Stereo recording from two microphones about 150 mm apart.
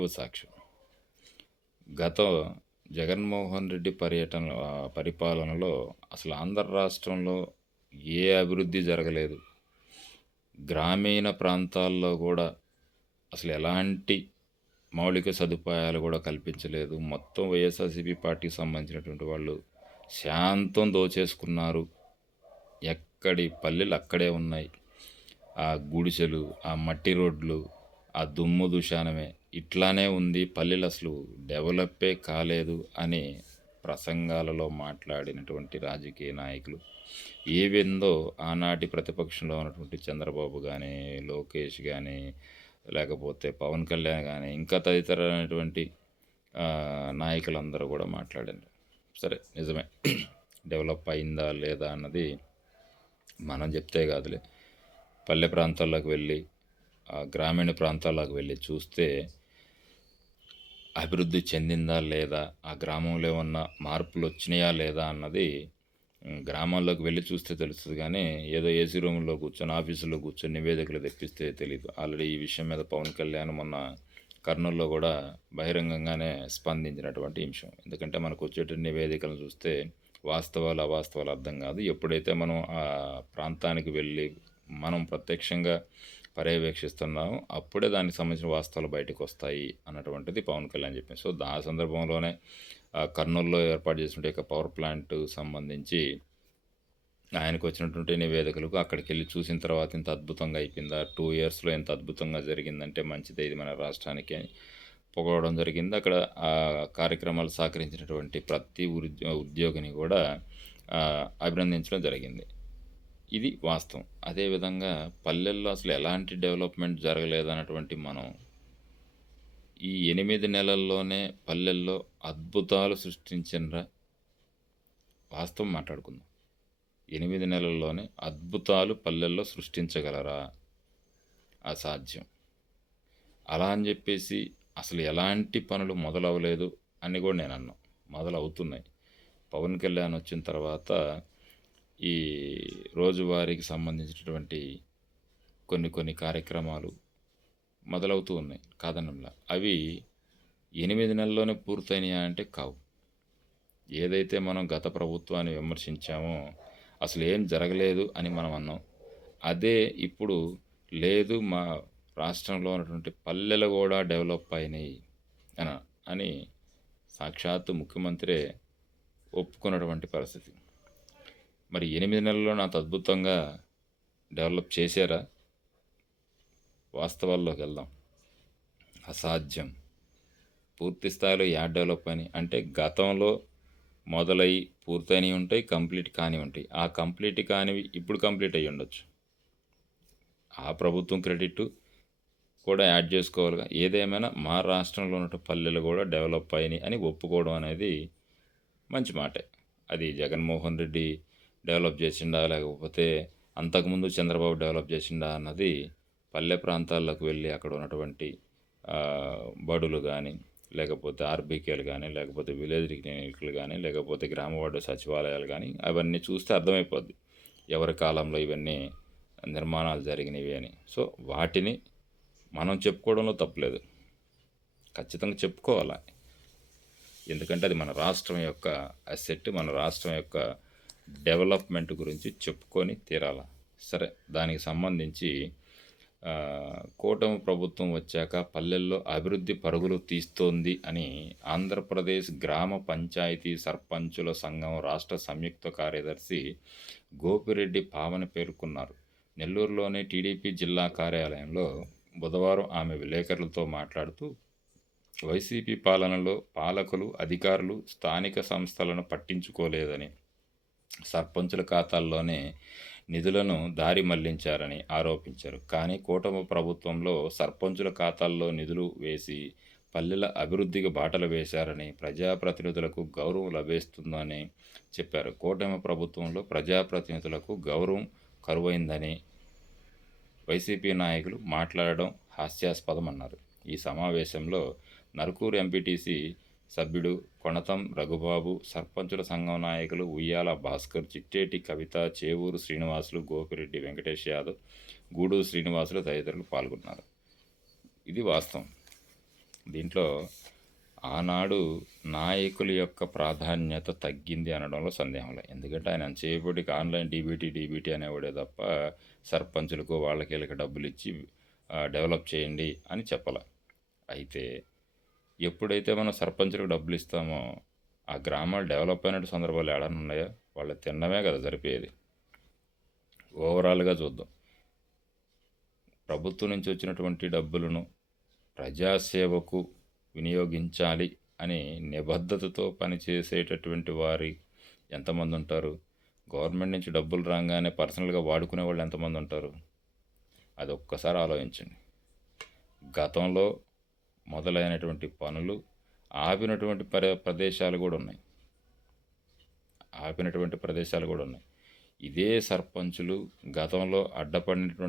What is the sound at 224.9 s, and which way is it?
Speech, 10° left (ahead or behind).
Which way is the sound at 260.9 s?
5° left (ahead or behind).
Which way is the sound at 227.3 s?
5° left (ahead or behind).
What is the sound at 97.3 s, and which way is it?
Speech, 5° left (ahead or behind).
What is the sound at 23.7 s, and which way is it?
Speech, 5° left (ahead or behind).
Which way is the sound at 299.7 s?
5° left (ahead or behind).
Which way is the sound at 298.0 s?
5° left (ahead or behind).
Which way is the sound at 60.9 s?
5° left (ahead or behind).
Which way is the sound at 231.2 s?
5° left (ahead or behind).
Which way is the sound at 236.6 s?
5° left (ahead or behind).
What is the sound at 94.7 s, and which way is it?
Speech, 5° left (ahead or behind).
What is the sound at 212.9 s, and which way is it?
Speech, 10° left (ahead or behind).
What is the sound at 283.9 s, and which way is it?
Speech, 5° left (ahead or behind).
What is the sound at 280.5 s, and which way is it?
Speech, 5° left (ahead or behind).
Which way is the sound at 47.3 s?
5° left (ahead or behind).